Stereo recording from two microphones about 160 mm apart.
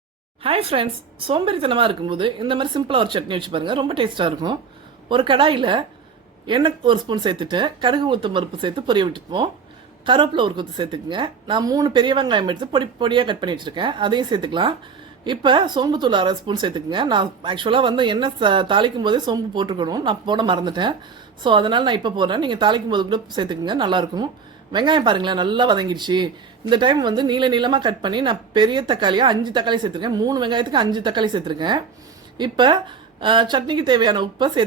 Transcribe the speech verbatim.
Hi friends, சோம்பேறித்தனமாக இருக்கும்போது இந்த மாதிரி சிம்பிளாக ஒரு சட்னி வச்சு பாருங்கள், ரொம்ப டேஸ்ட்டாக இருக்கும். ஒரு கடாயில் எண்ணெய் ஒரு ஸ்பூன் சேர்த்துட்டு கடுகு உளுத்தம் பருப்பு சேர்த்து பொரிய விட்டுப்போம். கருவேப்பிலை ஒரு கொத்து சேர்த்துக்குங்க. நான் மூணு பெரிய வெங்காயம் எடுத்து பொடி பொடியாக கட் பண்ணி வச்சுருக்கேன், அதையும் சேர்த்துக்கலாம். இப்போ சோம்புத்தூள் அரை ஸ்பூன் சேர்த்துக்குங்க. நான் ஆக்சுவலாக வந்து எண்ணெய் தாளிக்கும் போதே சோம்பு போட்டுக்கணும், நான் போட மறந்துட்டேன். ஸோ அதனால் நான் இப்போ போடுறேன், நீங்கள் தாளிக்கும் போது கூட சேர்த்துக்குங்க, நல்லாயிருக்கும். வெங்காயம் பாருங்களேன், நல்லா வதங்கிடுச்சு. இந்த டைம் வந்து நீள நீளமாக கட் பண்ணி நான் பெரிய தக்காளியாக அஞ்சு தக்காளி சேர்த்துருக்கேன். மூணு வெங்காயத்துக்கு அஞ்சு தக்காளி சேர்த்துருக்கேன். இப்போ சட்னிக்கு தேவையான உப்பை சேர்த்து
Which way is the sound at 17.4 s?
30° right (ahead or behind).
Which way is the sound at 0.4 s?
35° right (ahead or behind).